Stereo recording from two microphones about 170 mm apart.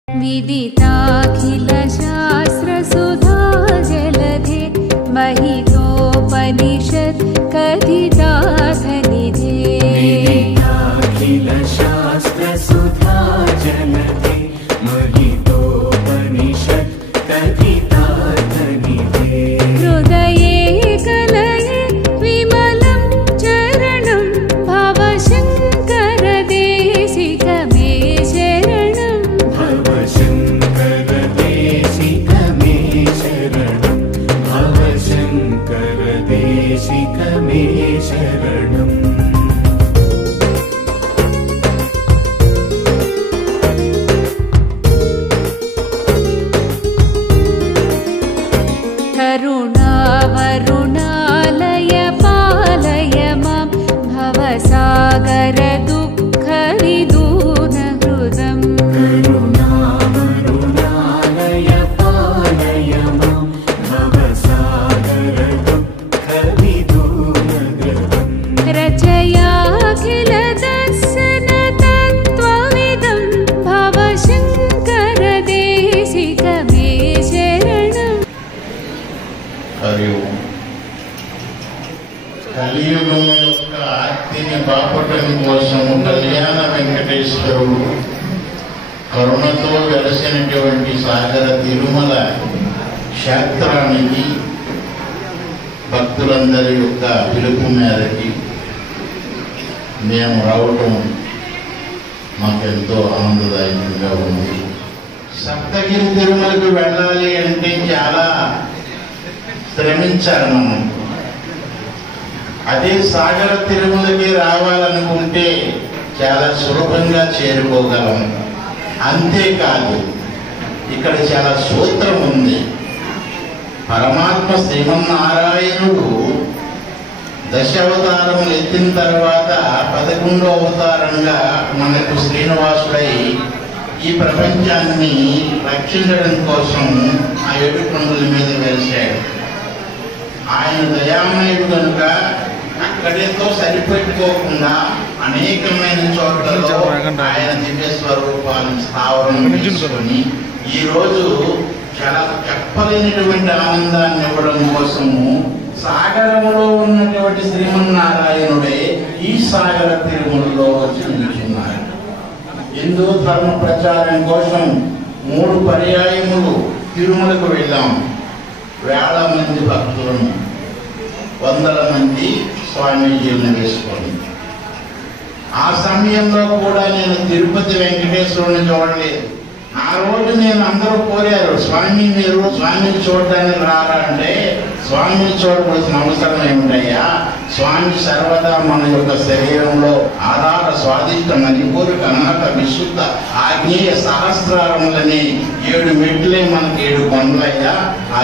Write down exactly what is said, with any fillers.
विदिताखिल शास्त्रसुधा जलधे महितोपनिषत् कथितार्थनिधे विदिताखिल शास्त्रसुधा जलधे महितोपनिषत् कथितार्थनिधे हृदये कलये विमलं चरणं भवशङ्कर देशिक मे शरणं भवशङ्कर देशिक मे शरणं भवशङ्कर देशिक मे शरणम् करुणावरुणालय पालय मां भवसागर दुःखविदून हृदम् करुणावरुणालय पालय मां भवसागर दुःखविदून हृदम् रचयाखिल दर्शन तत्त्वविदं भवशङ्कर देशिक मे शरणम् हरि ओम కలియుగం యొక్క ఆర్తిని బాపటం కోసము కళ్యాణ వెంకటేశ్వరుడు కరుణతో వెలసినటువంటి సాగర తిరుమల క్షేత్రానికి భక్తులందరి యొక్క పిలుపు మేరకి మేము రావటం మాకెంతో ఆనందదాయకంగా ఉంది. సప్తగిరి తిరుమలకు వెళ్ళాలి అంటే చాలా శ్రమించాలి మనం. అదే సాగర తిరుమలకి రావాలనుకుంటే చాలా సులభంగా చేరుకోగలం. అంతేకాదు ఇక్కడ చాలా సూత్రం ఉంది. పరమాత్మ శ్రీమన్నారాయణుడు దశావతారములు ఎత్తిన తర్వాత పదకొండో అవతారంగా మనకు శ్రీనివాసుడై ఈ ప్రపంచాన్ని రక్షించడం కోసం ఆ ఏడు కొండల మీద వెలిశాడు. ఆయన దయామయుడు కనుక అక్కడితో సరిపెట్టుకోకుండా అనేకమైన చోట్లలో ఆయన దివ్య స్వరూపాలను స్థావరం చేసుకొని ఈరోజు చాలా చెప్పలేనటువంటి ఆనందాన్ని ఇవ్వడం కోసము సాగరంలో ఉన్నటువంటి శ్రీమన్నారాయణుడే ఈ సాగర తిరుమలలో వచ్చి నిలుచున్నారు. హిందూ ధర్మ ప్రచారం కోసం మూడు పర్యాయములు తిరుమలకు వెళ్ళాం. వేల మంది భక్తులను వందల మంది స్వామీజీలను వేసుకొని ఆ సమయంలో కూడా నేను తిరుపతి వెంకటేశ్వరుని చూడలేదు. ఆ రోజు నేను అందరూ కోరారు, స్వామి మీరు స్వామిని చూడడానికి రారా అంటే స్వామిని చూడవలసిన అవసరం ఏమిటయ్యా, స్వామి సర్వదా మన యొక్క శరీరంలో ఆధార స్వాదిష్ట మణిపూరిక అనాథ విశుద్ధ ఆగ్నేయ సహస్రారములని ఏడు మెట్లే మనకి ఏడు కొండలయ్యా.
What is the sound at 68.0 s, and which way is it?
Music, centre (ahead or behind).